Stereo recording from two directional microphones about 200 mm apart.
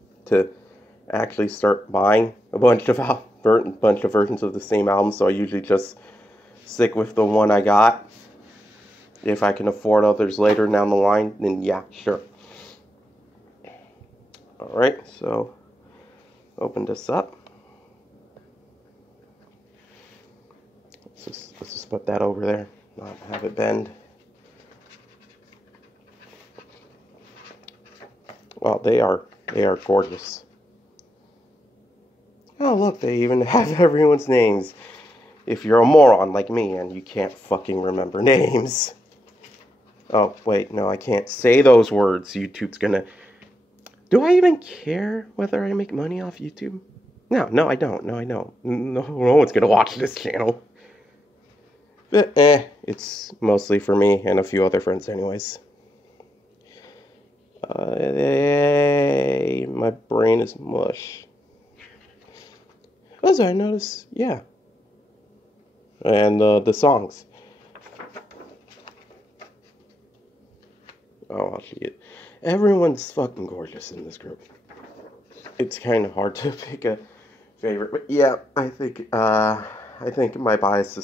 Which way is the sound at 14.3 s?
10° left (ahead or behind).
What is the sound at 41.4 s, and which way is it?
Speech, 5° left (ahead or behind).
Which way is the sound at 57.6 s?
15° left (ahead or behind).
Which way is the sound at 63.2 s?
20° left (ahead or behind).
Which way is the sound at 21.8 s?
10° right (ahead or behind).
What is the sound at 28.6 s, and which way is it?
Speech, 15° left (ahead or behind).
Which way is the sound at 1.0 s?
10° left (ahead or behind).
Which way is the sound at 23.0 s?
15° left (ahead or behind).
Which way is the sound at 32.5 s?
20° left (ahead or behind).